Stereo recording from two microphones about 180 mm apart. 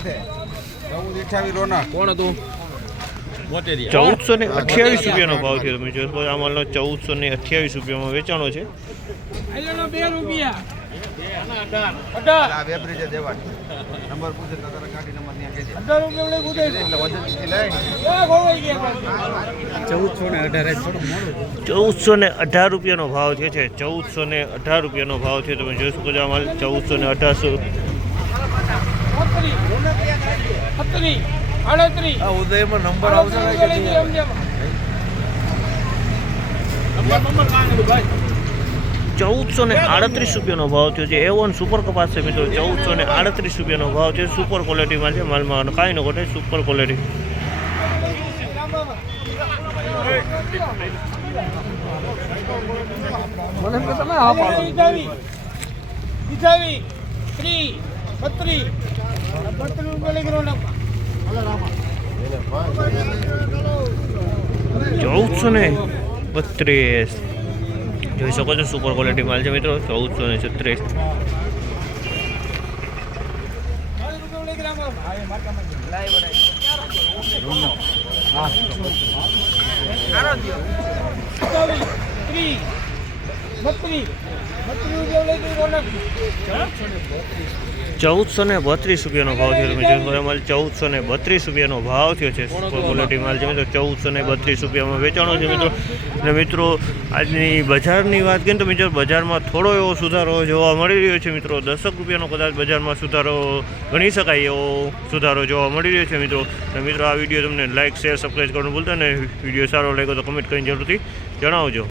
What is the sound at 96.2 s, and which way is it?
Speech, 15° left (ahead or behind).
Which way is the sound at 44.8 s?
Centre (ahead or behind).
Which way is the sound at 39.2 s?
10° left (ahead or behind).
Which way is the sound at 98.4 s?
5° right (ahead or behind).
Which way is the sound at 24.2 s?
10° left (ahead or behind).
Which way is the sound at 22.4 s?
15° left (ahead or behind).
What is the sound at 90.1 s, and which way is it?
Speech, 10° left (ahead or behind).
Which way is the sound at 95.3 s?
35° left (ahead or behind).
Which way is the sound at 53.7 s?
15° right (ahead or behind).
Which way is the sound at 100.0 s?
15° right (ahead or behind).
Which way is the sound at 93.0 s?
10° left (ahead or behind).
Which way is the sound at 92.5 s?
45° right (ahead or behind).